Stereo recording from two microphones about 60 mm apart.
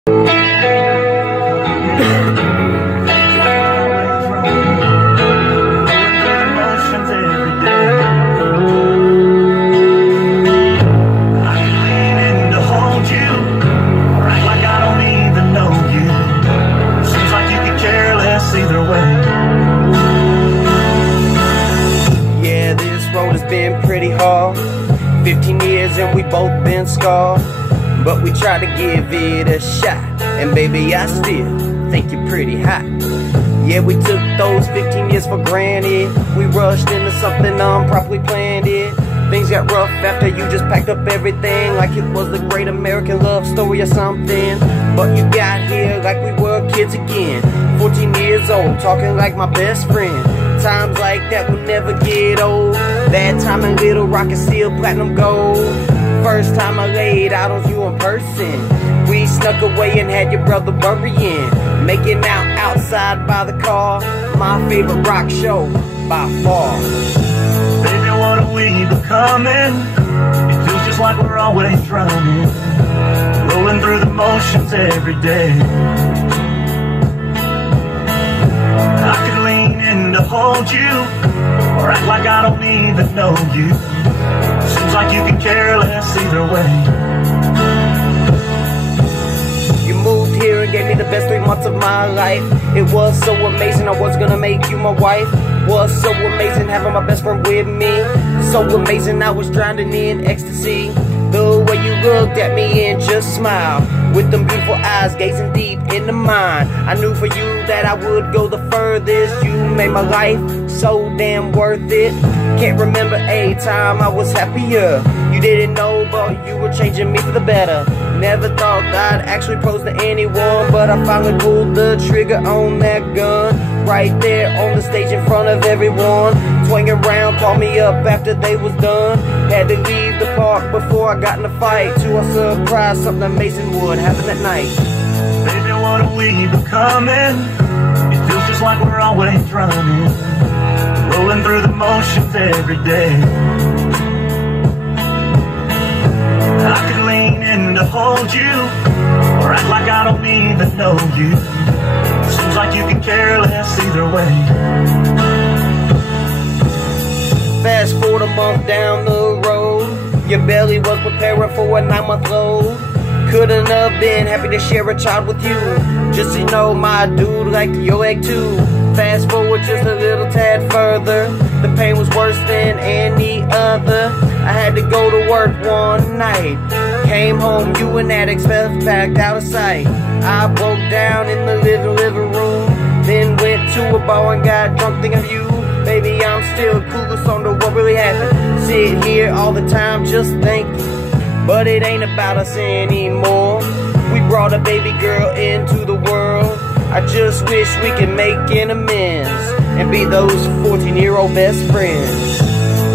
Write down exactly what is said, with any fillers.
fifteen years and we both been scarred, but we try to give it a shot. And baby, I still think you're pretty hot. Yeah, we took those fifteen years for granted. We rushed into something improperly planned it. Things got rough after you just packed up everything like it was the great American love story or something. But you got here like we were kids again, fourteen years old, talking like my best friend. Times like that will never get old. That time in Little Rock is still platinum gold. First time I laid out on you in person, we snuck away and had your brother burying, making out outside by the car. My favorite rock show by far. Baby, what are we becoming? It feels just like we're always drowning, rolling through the motions every day. I could lean in to hold you, or act like I don't even know you. Seems like you could care less either way. You moved here and gave me the best three months of my life. It was so amazing I was gonna make you my wife. Was so amazing having my best friend with me. So amazing I was drowning in ecstasy. The way you looked at me and just smiled, with them beautiful eyes gazing deep into mine. I knew for you that I would go the furthest. You made my life so damn worth it. Can't remember a time I was happier. You didn't know, but you were changing me for the better. Never thought I'd actually propose to anyone, but I finally pulled the trigger on that gun, right there on the stage in front of everyone. Swinging around, called me up after they was done. Had to leave the park before I got in a fight. To our surprise, something amazing would happen that night. Baby, what are we becoming? It feels just like we're always drowning, rolling through the motions every day. I could lean in to hold you, or act like I don't even know you. Seems like you could care less either way. Fast forward a month down the road, your belly was preparing for a nine-month load. Couldn't have been happy to share a child with you. Just so you know, my dude liked your egg too. Fast forward just a little tad further, the pain was worse than any other. I had to go to work one night, came home, you and Addicts left packed out of sight. I broke down in the living, living room, then went to a bar and got drunk thinking of you. Baby, I'm still clueless on to what really happened. Sit here all the time just thinking, but it ain't about us anymore. We brought a baby girl into the world. I just wish we could make an amends and be those fourteen year old best friends.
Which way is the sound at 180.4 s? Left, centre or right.
Left.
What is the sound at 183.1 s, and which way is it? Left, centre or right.
Music, left.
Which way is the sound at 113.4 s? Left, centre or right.
Left.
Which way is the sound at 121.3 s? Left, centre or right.
Left.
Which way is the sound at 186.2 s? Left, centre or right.
Left.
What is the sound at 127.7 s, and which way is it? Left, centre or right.
Music, left.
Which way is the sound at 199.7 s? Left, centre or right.
Left.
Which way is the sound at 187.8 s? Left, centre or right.
Left.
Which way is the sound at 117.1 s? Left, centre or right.
Left.